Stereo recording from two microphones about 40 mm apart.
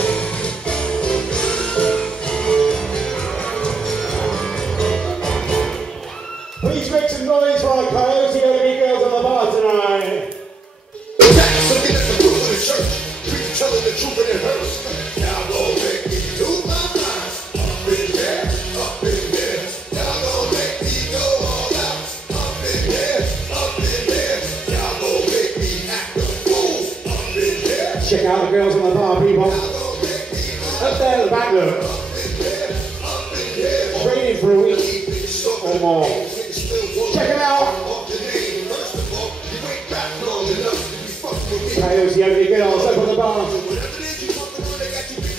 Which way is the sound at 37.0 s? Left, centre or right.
Left.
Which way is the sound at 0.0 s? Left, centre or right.
Left.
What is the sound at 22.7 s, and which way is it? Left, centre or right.
Music, centre.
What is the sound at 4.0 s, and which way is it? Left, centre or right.
Music, centre.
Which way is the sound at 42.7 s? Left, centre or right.
Centre.